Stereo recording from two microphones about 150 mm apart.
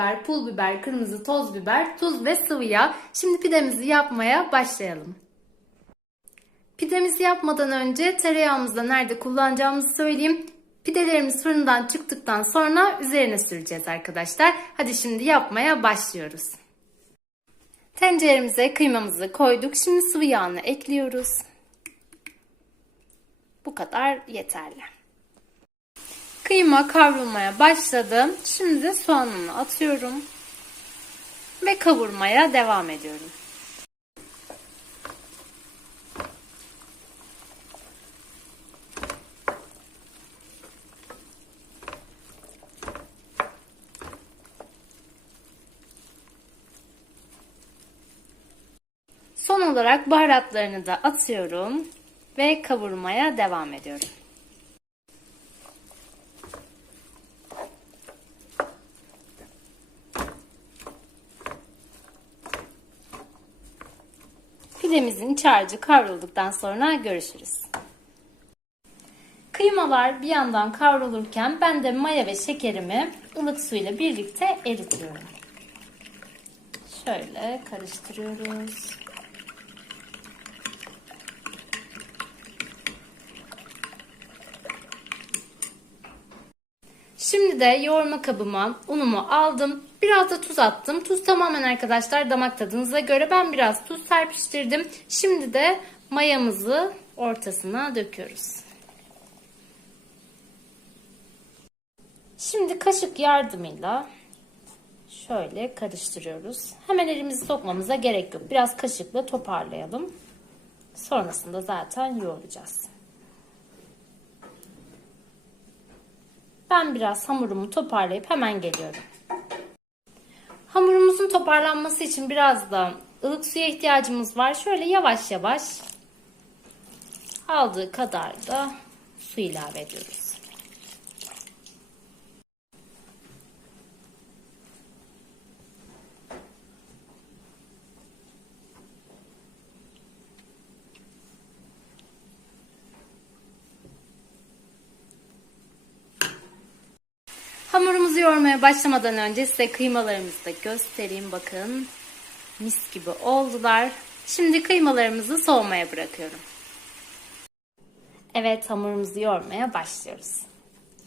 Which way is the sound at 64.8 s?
Centre (ahead or behind).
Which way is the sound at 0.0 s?
25° left (ahead or behind).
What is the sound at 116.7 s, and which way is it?
A woman's voice, centre (ahead or behind).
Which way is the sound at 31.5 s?
5° left (ahead or behind).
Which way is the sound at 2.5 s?
5° left (ahead or behind).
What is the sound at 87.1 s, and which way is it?
A woman's voice, centre (ahead or behind).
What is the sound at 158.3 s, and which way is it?
A woman's voice, centre (ahead or behind).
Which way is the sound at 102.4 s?
Centre (ahead or behind).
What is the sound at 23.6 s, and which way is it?
Speech, centre (ahead or behind).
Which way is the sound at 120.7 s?
Centre (ahead or behind).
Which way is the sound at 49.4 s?
10° left (ahead or behind).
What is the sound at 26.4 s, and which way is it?
Speech, centre (ahead or behind).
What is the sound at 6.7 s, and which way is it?
A woman's voice, 5° left (ahead or behind).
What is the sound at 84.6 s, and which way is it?
Stir, 10° left (ahead or behind).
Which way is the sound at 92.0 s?
Centre (ahead or behind).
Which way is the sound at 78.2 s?
10° left (ahead or behind).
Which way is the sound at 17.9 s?
Centre (ahead or behind).